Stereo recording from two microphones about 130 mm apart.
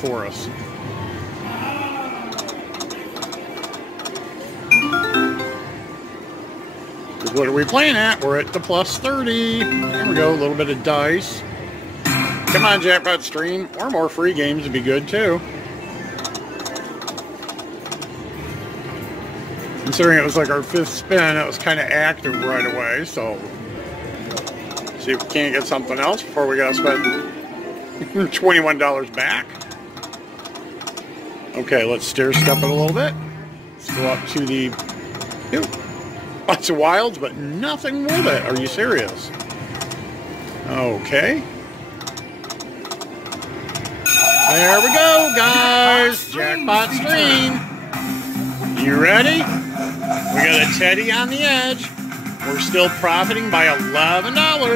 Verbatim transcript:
for us. What are we playing at? We're at the plus thirty. There we go, a little bit of dice. Come on, Jackpot Stream. Or more free games would be good too. Considering it was like our fifth spin, it was kind of active right away, so see if we can't get something else before we gotta spend twenty-one dollars back. Okay, let's stair step it a little bit. Let's go up to the... Ew. Lots of wilds, but nothing with it. Are you serious? Okay. There we go, guys. Jackpot Stream. You ready? We got a Teddy on the edge. We're still profiting by eleven dollars.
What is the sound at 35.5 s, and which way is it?
Speech, 25° left (ahead or behind).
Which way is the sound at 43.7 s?
20° left (ahead or behind).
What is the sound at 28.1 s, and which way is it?
Speech, centre (ahead or behind).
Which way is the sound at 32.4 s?
20° left (ahead or behind).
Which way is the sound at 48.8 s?
Centre (ahead or behind).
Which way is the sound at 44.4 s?
Centre (ahead or behind).